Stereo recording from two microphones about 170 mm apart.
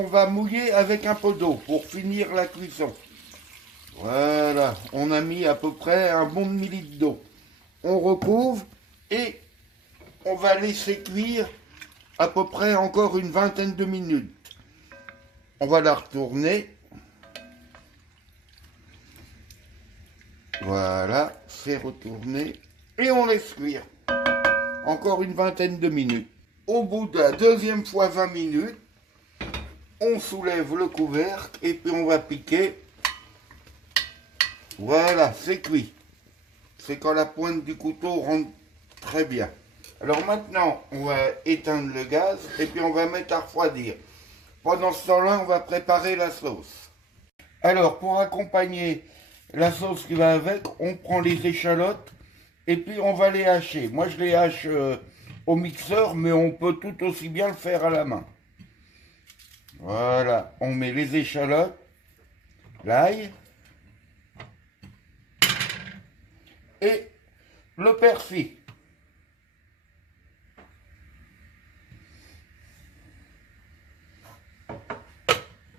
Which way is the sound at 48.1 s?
50° left (ahead or behind).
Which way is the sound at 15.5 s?
20° right (ahead or behind).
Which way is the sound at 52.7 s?
40° left (ahead or behind).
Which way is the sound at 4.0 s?
30° right (ahead or behind).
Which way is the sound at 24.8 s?
35° right (ahead or behind).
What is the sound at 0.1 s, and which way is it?
Speech, 35° right (ahead or behind).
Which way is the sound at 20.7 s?
25° right (ahead or behind).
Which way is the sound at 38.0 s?
15° right (ahead or behind).